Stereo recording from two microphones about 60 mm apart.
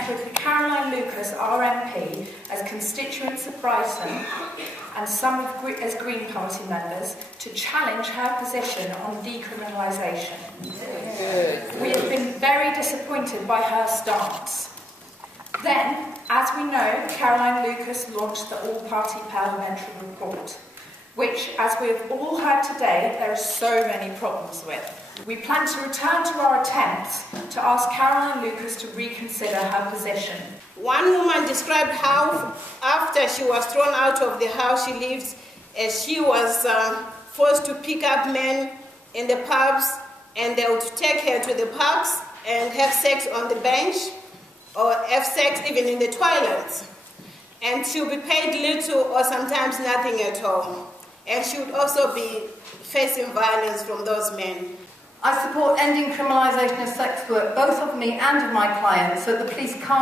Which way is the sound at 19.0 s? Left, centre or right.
Centre.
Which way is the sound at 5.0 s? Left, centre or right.
Centre.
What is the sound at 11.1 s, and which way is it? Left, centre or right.
A woman's voice, left.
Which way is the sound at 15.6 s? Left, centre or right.
Centre.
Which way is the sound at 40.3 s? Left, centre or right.
Centre.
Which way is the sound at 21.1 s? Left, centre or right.
Centre.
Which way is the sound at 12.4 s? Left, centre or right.
Centre.